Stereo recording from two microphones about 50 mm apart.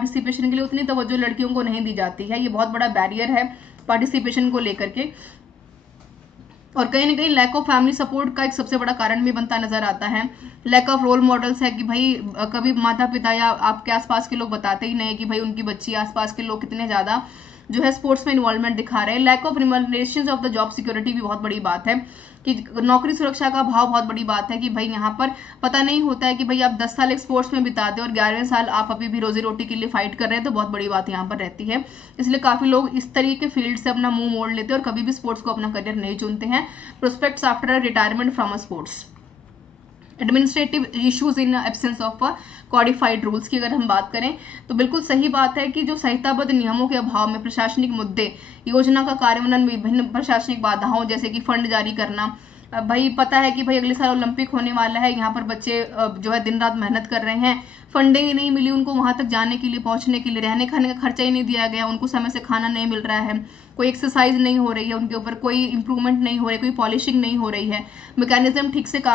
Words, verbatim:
Participation के लिए उतनी तवज्जो लड़कियों को नहीं दी जाती है। ये बहुत बड़ा बैरियर है पार्टिसिपेशन को लेकर के, और कहीं ना कहीं लैक ऑफ फैमिली सपोर्ट का एक सबसे बड़ा कारण भी बनता नजर आता है। लैक ऑफ रोल मॉडल्स है कि भाई कभी माता पिता या आपके आसपास के लोग बताते ही नहीं कि भाई उनकी बच्ची, आसपास के लोग कितने ज्यादा जो है स्पोर्ट्स में इन्वॉल्वमेंट दिखा रहे हैं। Lack of रिमनरेशन of the job security भी बहुत बड़ी बात है कि नौकरी सुरक्षा का भाव बहुत बड़ी बात है कि भाई यहाँ पर पता नहीं होता है कि भाई आप दस साल एक स्पोर्ट्स में बिताते और ग्यारहवें साल आप अभी भी रोजी रोटी के लिए फाइट कर रहे हैं, तो बहुत बड़ी बात यहाँ पर रहती है। इसलिए काफी लोग इस तरीके के फील्ड से अपना मुंह मोड़ लेते हैं और कभी भी स्पोर्ट्स को अपना करियर नहीं चुनते हैं। Prospects after retirement from a sports, administrative issues in absence of कॉडिफाइड rules की अगर हम बात करें तो बिल्कुल सही बात है कि जो संहिताबद्ध नियमों के अभाव में प्रशासनिक मुद्दे, योजना का कार्यान्वयन, विभिन्न प्रशासनिक बाधाओं जैसे कि फंड जारी करना, भाई पता है कि भाई अगले साल ओलंपिक होने वाला है, यहाँ पर बच्चे जो है दिन रात मेहनत कर रहे हैं, फंडिंग ही नहीं मिली उनको वहां तक जाने के लिए, पहुंचने के लिए, रहने खाने का खर्चा ही नहीं दिया गया, उनको समय से खाना नहीं मिल रहा है, कोई एक्सरसाइज नहीं हो रही है, उनके ऊपर कोई इंप्रूवमेंट नहीं हो रही, कोई पॉलिशिंग नहीं हो रही है, मैकेनिज्म ठीक से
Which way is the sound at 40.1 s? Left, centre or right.
Right.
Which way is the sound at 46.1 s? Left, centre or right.
Right.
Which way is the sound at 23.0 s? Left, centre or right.
Right.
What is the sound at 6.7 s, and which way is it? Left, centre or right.
A woman's voice, right.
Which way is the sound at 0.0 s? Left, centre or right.
Right.